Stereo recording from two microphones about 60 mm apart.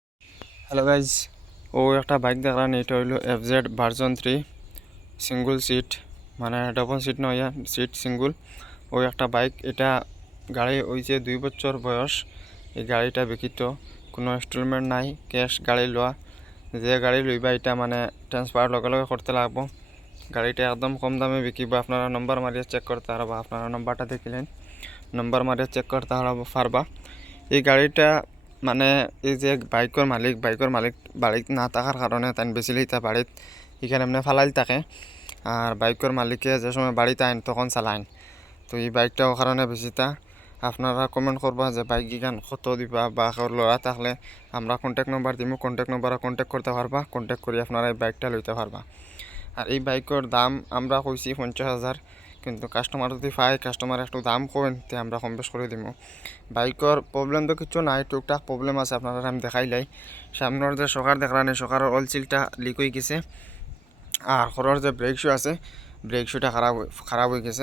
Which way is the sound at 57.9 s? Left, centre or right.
Left.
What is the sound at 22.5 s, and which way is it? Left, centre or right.
Speech, centre.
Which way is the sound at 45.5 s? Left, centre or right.
Centre.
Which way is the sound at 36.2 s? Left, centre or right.
Left.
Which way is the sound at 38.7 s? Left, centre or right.
Left.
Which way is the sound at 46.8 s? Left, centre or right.
Left.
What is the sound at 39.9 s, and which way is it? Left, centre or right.
Speech, left.